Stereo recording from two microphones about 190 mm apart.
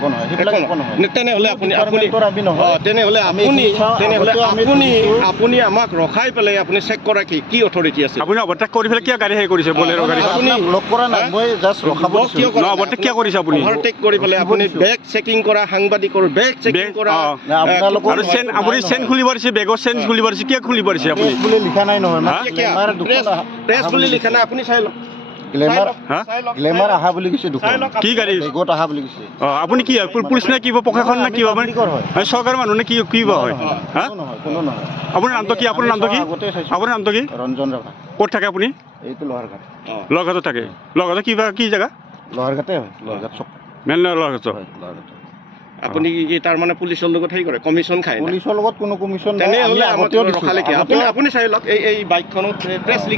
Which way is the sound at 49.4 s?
65° right (ahead or behind).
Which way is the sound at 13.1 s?
5° right (ahead or behind).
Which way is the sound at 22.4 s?
55° right (ahead or behind).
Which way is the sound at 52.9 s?
65° right (ahead or behind).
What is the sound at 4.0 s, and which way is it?
Speech, 60° right (ahead or behind).